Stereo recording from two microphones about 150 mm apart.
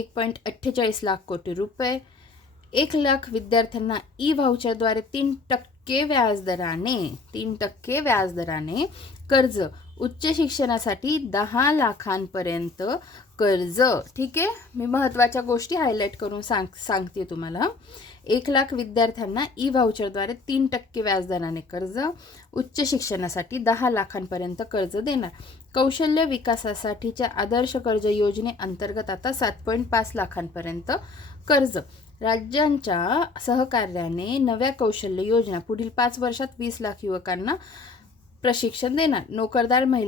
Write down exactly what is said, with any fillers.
एक पॉईंट अठ्ठेचाळीस लाख कोटी रुपये. एक लाख विद्यार्थ्यांना ई व्हाउचरद्वारे तीन टक्के व्याजदराने तीन टक्के व्याजदराने कर्ज, उच्च शिक्षणासाठी दहा लाखांपर्यंत कर्ज. ठीक आहे, मी महत्त्वाच्या गोष्टी हायलाईट करून सांग सांगते तुम्हाला. एक लाख विद्यार्थ्यांना ई व्हाउचरद्वारे तीन टक्के व्याजदराने कर्ज, उच्च शिक्षणासाठी दहा लाखांपर्यंत कर्ज देणार. कौशल्य विकासासाठीच्या आदर्श कर्ज योजनेअंतर्गत आता सात पॉईंट पाच लाखांपर्यंत कर्ज. राज्यांच्या सहकार्याने नव्या कौशल्य योजना पुढील पाच वर्षात वीस लाख युवकांना प्रशिक्षण देणार. नोकरदार महिला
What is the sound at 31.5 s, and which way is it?
A woman's voice, 30° left (ahead or behind).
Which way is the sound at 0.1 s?
35° left (ahead or behind).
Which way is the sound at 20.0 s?
25° left (ahead or behind).